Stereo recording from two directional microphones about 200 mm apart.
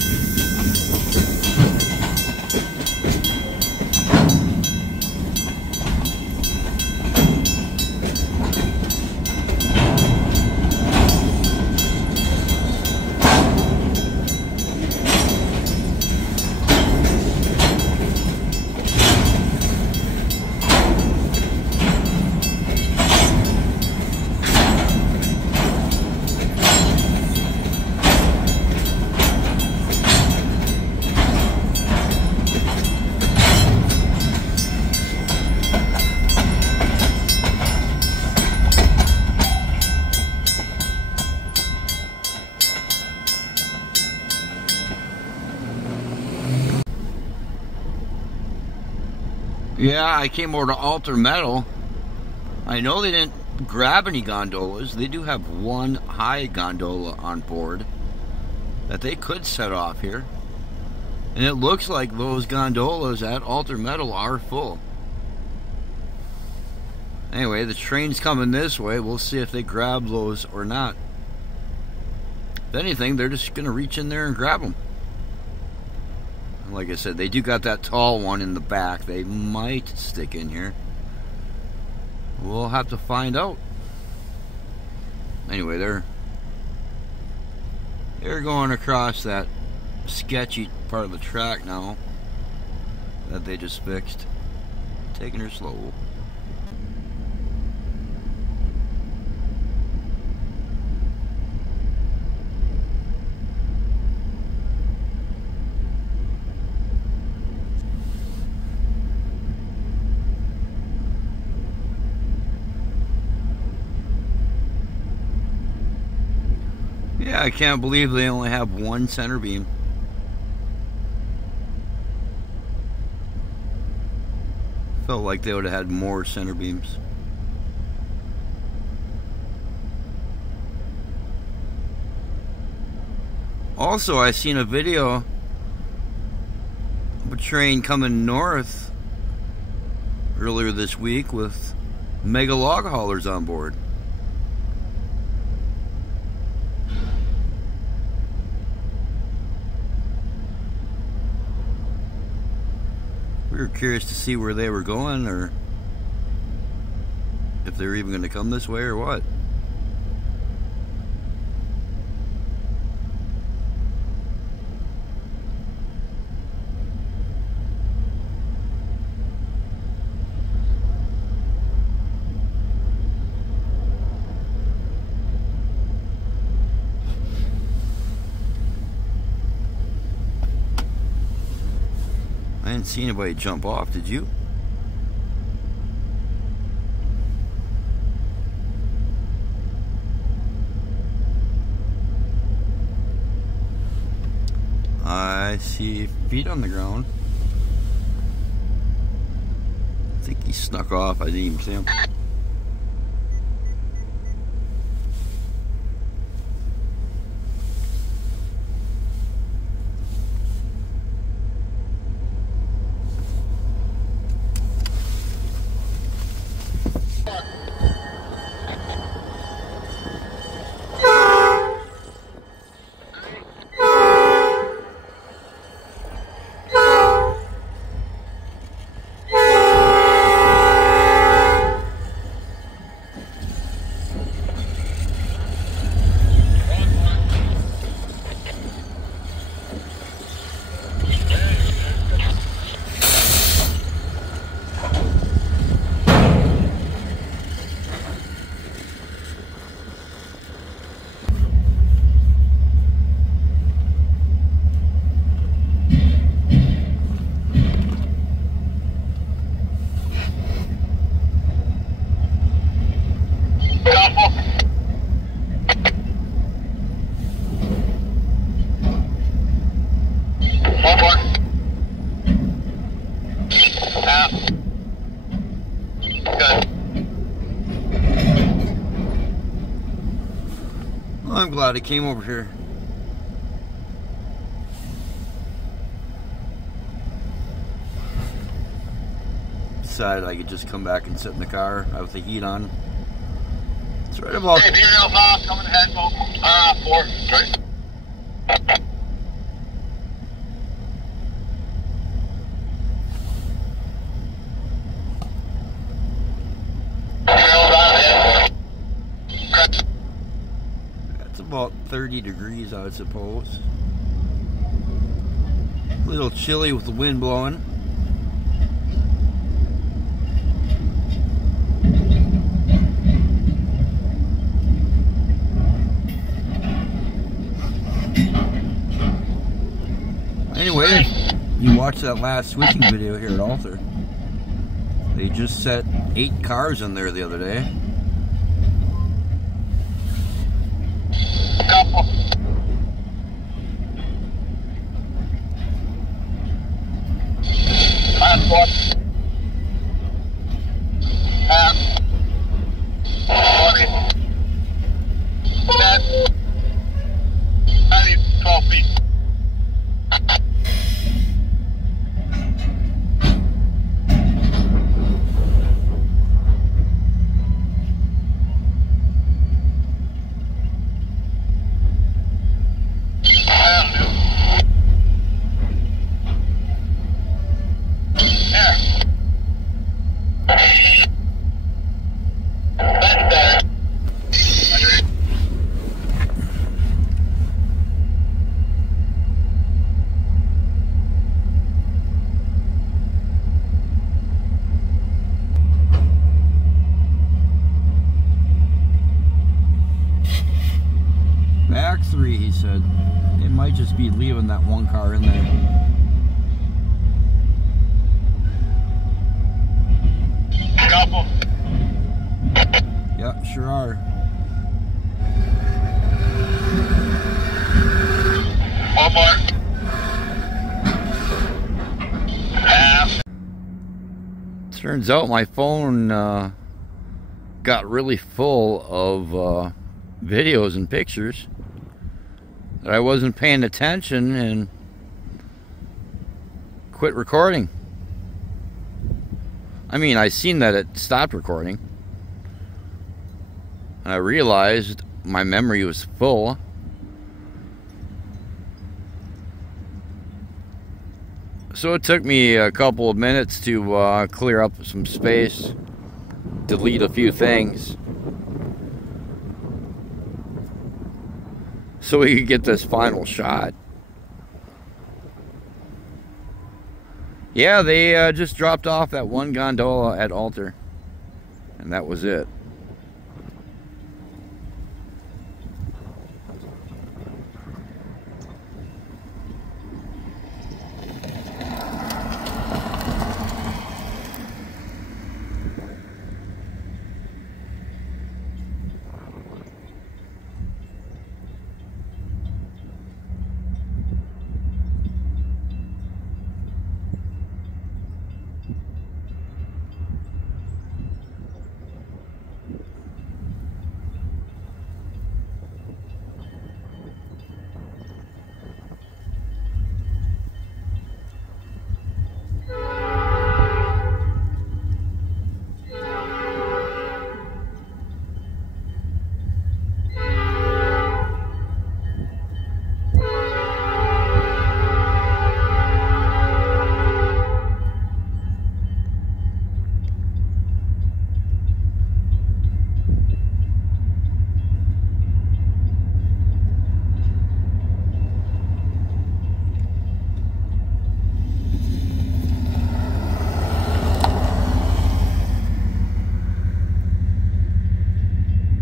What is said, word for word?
Yeah, I came over to Alter Metal. I know they didn't grab any gondolas. They do have one high gondola on board that they could set off here. And it looks like those gondolas at Alter Metal are full. Anyway, the train's coming this way. We'll see if they grab those or not. If anything, they're just going to reach in there and grab them. Like I said, they do got that tall one in the back. They might stick in here. We'll have to find out. Anyway, they're they're going across that sketchy part of the track now that they just fixed. Taking her slow. Yeah, I can't believe they only have one center beam. Felt like they would have had more center beams. Also, I seen a video of a train coming north earlier this week with mega log haulers on board. We were curious to see where they were going, or if they were even going to come this way or what. I didn't see anybody jump off, did you? I see feet on the ground. I think he snuck off. I didn't even see him. I'm glad it came over here. Decided I could just come back and sit in the car with the heat on. It's right about. Hey, Alpha, coming ahead, uh, four, right. That's about thirty degrees, I would suppose. A little chilly with the wind blowing. Anyway, you watched that last switching video here at Alter. They just set eight cars in there the other day. Back three, he said. It might just be leaving that one car in there. Couple. Yep, sure are. One more. Half. Turns out my phone uh, got really full of uh, videos and pictures that I wasn't paying attention and quit recording. I mean, I seen that it stopped recording, and I realized my memory was full. So it took me a couple of minutes to uh, clear up some space, delete a few things, so we could get this final shot. Yeah, they uh, just dropped off that one gondola at Alter, and that was it.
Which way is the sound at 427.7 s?
5° left (ahead or behind).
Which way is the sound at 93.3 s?
Centre (ahead or behind).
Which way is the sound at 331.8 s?
10° left (ahead or behind).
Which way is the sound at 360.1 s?
25° left (ahead or behind).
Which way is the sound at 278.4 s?
30° left (ahead or behind).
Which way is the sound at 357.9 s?
25° left (ahead or behind).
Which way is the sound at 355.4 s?
25° left (ahead or behind).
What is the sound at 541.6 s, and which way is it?
Vehicle, 35° left (ahead or behind).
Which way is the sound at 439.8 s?
5° left (ahead or behind).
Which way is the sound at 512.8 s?
Centre (ahead or behind).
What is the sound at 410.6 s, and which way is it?
Vehicle, 30° left (ahead or behind).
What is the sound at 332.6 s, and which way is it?
Speech, 25° left (ahead or behind).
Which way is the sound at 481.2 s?
30° left (ahead or behind).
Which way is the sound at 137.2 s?
10° left (ahead or behind).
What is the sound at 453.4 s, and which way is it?
Speech, 5° left (ahead or behind).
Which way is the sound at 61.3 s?
5° left (ahead or behind).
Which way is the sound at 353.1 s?
25° left (ahead or behind).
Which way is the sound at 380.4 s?
25° left (ahead or behind).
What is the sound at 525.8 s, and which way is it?
Music, 5° left (ahead or behind).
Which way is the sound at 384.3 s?
15° left (ahead or behind).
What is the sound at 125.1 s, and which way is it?
Speech, 5° left (ahead or behind).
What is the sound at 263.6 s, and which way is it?
Vehicle, 20° left (ahead or behind).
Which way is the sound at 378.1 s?
25° left (ahead or behind).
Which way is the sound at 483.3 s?
20° right (ahead or behind).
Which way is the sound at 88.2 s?
Centre (ahead or behind).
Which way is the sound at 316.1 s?
10° left (ahead or behind).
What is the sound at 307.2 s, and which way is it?
Radio, 25° left (ahead or behind).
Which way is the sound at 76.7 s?
5° left (ahead or behind).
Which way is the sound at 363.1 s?
30° left (ahead or behind).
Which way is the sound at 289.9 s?
10° left (ahead or behind).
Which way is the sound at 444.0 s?
5° left (ahead or behind).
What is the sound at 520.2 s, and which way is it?
Music, 5° left (ahead or behind).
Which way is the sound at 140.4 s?
5° left (ahead or behind).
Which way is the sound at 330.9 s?
25° left (ahead or behind).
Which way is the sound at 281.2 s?
10° left (ahead or behind).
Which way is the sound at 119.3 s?
5° left (ahead or behind).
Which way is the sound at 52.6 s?
5° left (ahead or behind).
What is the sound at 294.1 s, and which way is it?
Speech, 10° left (ahead or behind).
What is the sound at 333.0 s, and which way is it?
Speech, 10° left (ahead or behind).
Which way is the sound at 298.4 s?
25° left (ahead or behind).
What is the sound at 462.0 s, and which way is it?
Speech, 5° left (ahead or behind).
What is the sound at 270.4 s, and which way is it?
Vehicle, 20° left (ahead or behind).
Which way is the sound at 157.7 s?
5° left (ahead or behind).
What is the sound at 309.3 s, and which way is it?
Vehicle, 25° left (ahead or behind).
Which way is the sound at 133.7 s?
5° left (ahead or behind).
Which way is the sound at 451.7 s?
5° left (ahead or behind).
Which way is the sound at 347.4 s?
25° left (ahead or behind).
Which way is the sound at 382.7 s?
25° left (ahead or behind).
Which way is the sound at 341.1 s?
25° left (ahead or behind).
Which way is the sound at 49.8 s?
5° left (ahead or behind).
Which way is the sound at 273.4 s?
25° left (ahead or behind).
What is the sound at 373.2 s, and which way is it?
Goose, 25° left (ahead or behind).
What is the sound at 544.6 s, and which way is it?
Vehicle, 20° right (ahead or behind).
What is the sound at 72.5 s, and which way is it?
Speech, 5° left (ahead or behind).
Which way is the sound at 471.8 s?
5° left (ahead or behind).